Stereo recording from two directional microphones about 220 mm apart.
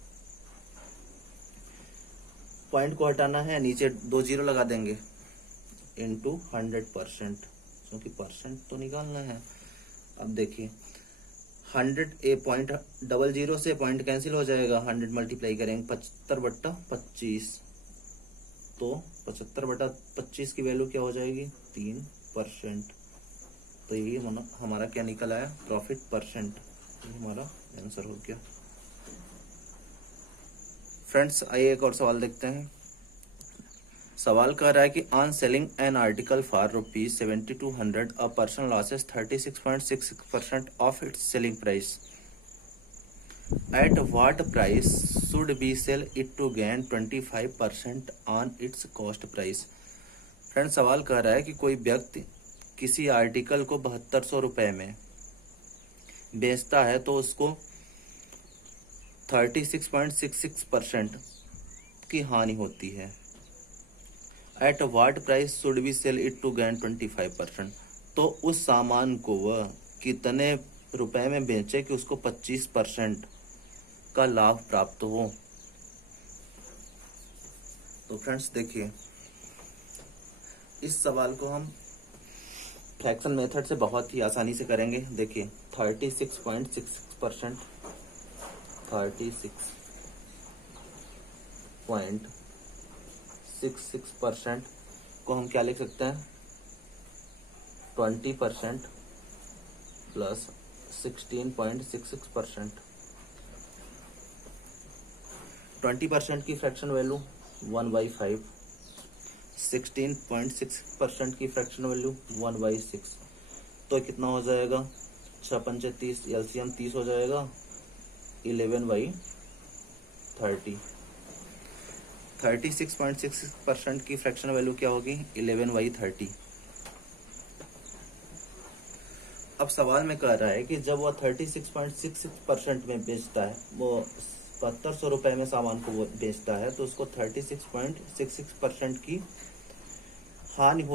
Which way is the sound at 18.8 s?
35° right (ahead or behind).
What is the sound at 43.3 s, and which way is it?
Speech, 40° right (ahead or behind).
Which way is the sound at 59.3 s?
40° right (ahead or behind).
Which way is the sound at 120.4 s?
30° right (ahead or behind).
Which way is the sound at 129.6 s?
45° right (ahead or behind).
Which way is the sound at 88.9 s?
25° right (ahead or behind).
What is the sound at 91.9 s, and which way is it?
Speech, 20° right (ahead or behind).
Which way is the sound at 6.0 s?
40° right (ahead or behind).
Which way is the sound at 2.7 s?
30° right (ahead or behind).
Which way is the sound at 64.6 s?
40° right (ahead or behind).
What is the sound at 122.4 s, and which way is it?
Speech, 45° right (ahead or behind).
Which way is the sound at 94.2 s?
20° right (ahead or behind).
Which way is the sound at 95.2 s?
30° right (ahead or behind).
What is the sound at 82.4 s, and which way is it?
Speech, 35° right (ahead or behind).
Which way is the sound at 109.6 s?
40° right (ahead or behind).